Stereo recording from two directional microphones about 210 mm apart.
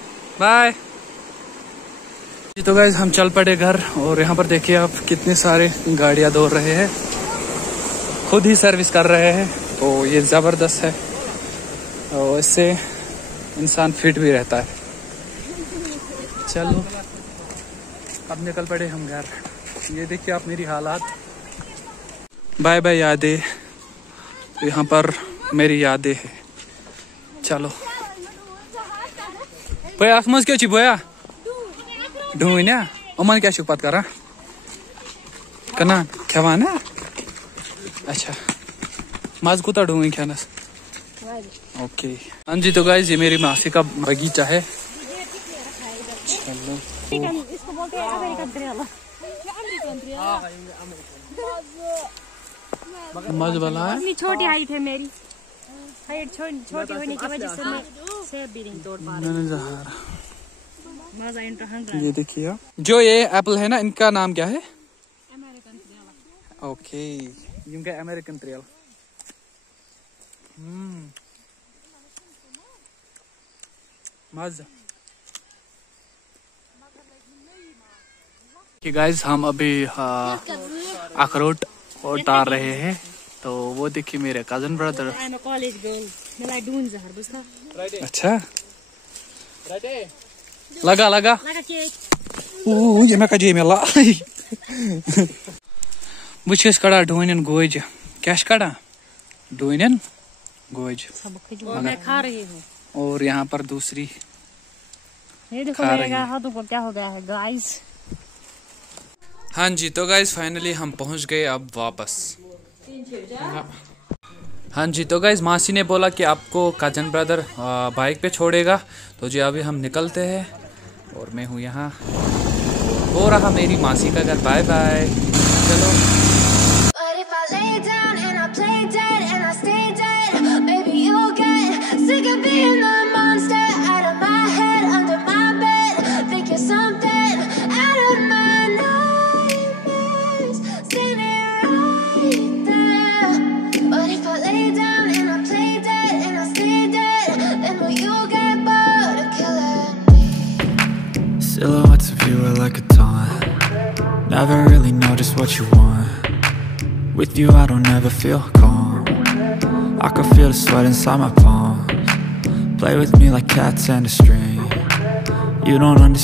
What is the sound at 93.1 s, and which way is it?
Speech, 5° right (ahead or behind).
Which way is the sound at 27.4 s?
5° right (ahead or behind).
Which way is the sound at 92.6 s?
30° right (ahead or behind).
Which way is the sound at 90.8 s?
5° right (ahead or behind).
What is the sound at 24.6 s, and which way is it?
A man's voice, centre (ahead or behind).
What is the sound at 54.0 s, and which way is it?
Speech, 20° right (ahead or behind).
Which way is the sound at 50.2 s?
40° left (ahead or behind).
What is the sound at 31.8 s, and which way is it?
Children playing, 25° right (ahead or behind).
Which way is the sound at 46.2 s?
30° right (ahead or behind).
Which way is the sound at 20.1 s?
10° right (ahead or behind).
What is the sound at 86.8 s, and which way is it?
Speech, 30° right (ahead or behind).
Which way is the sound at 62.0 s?
10° left (ahead or behind).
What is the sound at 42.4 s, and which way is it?
A man's voice, 5° left (ahead or behind).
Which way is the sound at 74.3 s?
10° right (ahead or behind).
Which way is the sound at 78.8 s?
5° left (ahead or behind).